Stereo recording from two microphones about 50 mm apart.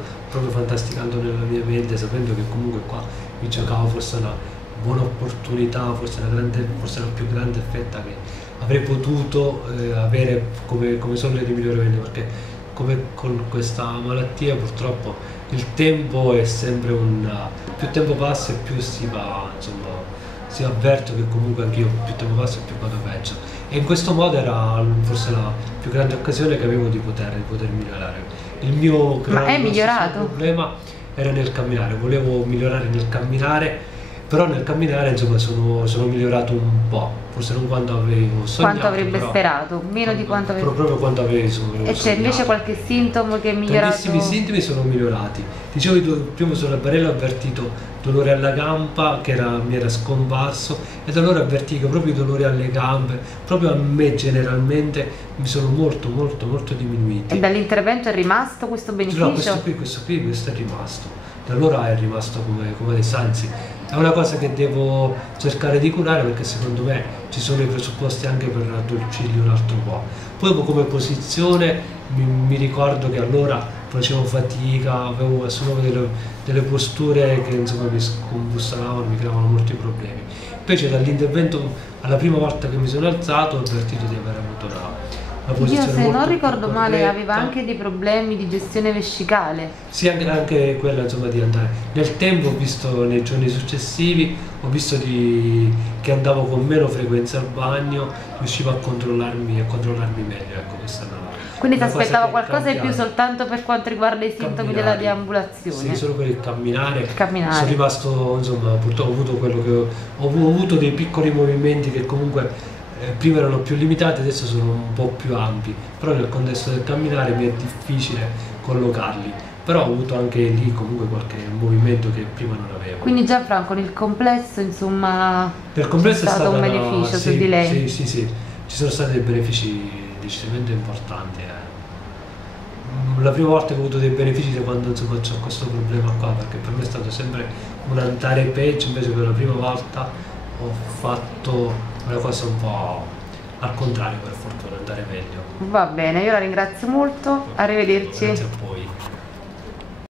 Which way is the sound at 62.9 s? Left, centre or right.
Centre.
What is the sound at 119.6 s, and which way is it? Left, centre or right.
A man's voice, centre.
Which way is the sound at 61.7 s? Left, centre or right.
Centre.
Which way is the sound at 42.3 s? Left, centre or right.
Centre.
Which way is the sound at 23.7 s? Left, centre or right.
Centre.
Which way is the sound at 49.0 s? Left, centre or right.
Centre.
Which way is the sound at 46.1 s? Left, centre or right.
Centre.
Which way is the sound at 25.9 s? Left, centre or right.
Centre.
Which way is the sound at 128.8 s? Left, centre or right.
Centre.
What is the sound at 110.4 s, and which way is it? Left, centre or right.
A man's voice, centre.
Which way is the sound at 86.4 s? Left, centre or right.
Left.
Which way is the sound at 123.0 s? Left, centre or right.
Left.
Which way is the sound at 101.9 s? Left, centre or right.
Centre.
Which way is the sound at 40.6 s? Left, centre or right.
Centre.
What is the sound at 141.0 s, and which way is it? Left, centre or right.
Speech, centre.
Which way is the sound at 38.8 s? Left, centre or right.
Centre.